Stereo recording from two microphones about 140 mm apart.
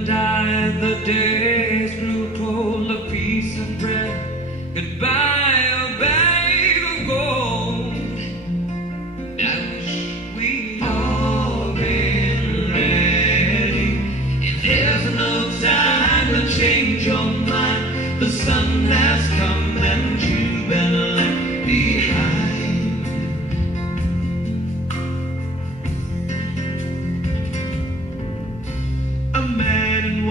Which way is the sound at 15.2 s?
55° left (ahead or behind).